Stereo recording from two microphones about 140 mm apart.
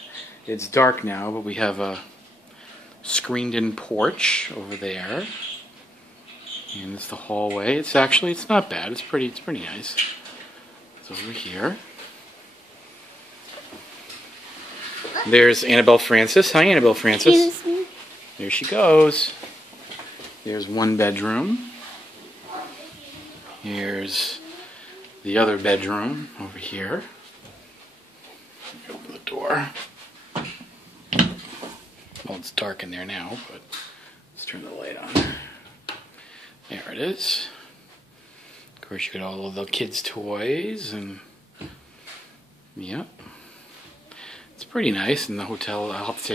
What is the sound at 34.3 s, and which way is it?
Speech, 15° left (ahead or behind).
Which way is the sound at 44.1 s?
5° left (ahead or behind).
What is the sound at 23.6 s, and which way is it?
Speech, 5° right (ahead or behind).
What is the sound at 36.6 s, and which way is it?
Speech, centre (ahead or behind).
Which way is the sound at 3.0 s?
5° left (ahead or behind).